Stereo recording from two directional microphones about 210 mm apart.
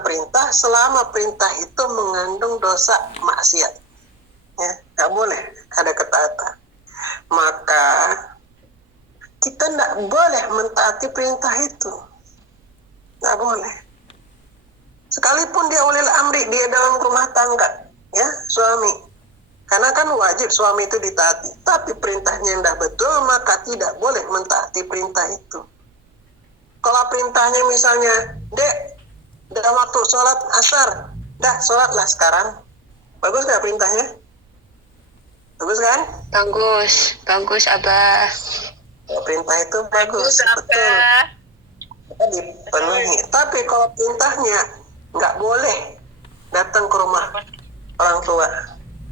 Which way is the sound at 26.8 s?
15° right (ahead or behind).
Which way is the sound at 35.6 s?
15° right (ahead or behind).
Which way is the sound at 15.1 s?
15° right (ahead or behind).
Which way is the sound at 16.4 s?
15° right (ahead or behind).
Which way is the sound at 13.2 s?
15° right (ahead or behind).